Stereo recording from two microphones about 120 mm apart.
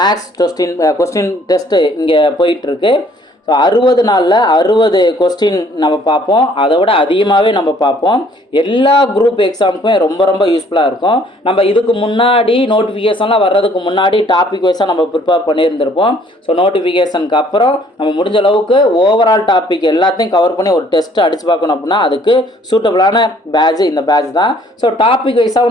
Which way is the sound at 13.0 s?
50° left (ahead or behind).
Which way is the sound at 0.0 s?
35° left (ahead or behind).